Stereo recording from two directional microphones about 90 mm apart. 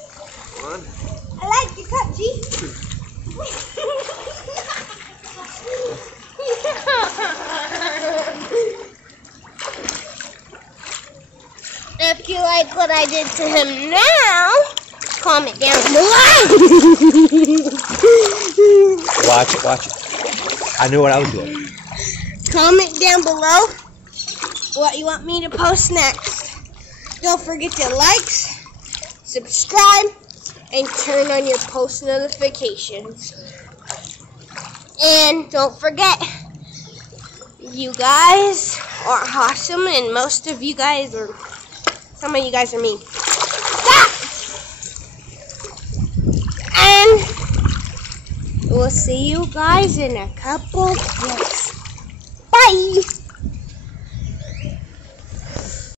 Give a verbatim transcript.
One. I like your cut, G. If you like what I did to him now, comment down below. Watch it, watch it. I knew what I was doing. Comment down below what you want me to post next. Don't forget to like, subscribe, and turn on your post notifications. And don't forget, you guys are awesome, and most of you guys are, some of you guys are mean. Stop! And we'll see you guys in a couple days. Bye!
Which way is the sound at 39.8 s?
5° left (ahead or behind).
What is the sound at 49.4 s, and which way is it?
A woman's voice, 25° left (ahead or behind).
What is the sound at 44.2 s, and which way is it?
Splash, 5° left (ahead or behind).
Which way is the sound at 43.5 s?
10° left (ahead or behind).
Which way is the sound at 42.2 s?
30° left (ahead or behind).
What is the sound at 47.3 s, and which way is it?
Trickle, 10° left (ahead or behind).